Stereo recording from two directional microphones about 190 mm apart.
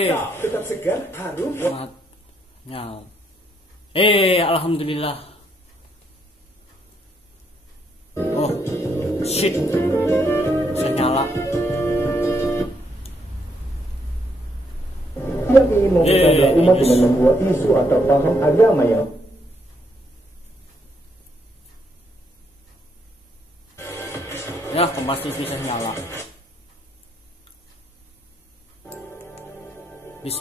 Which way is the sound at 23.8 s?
15° left (ahead or behind).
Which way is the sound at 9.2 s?
35° left (ahead or behind).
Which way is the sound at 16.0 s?
35° left (ahead or behind).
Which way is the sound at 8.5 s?
15° left (ahead or behind).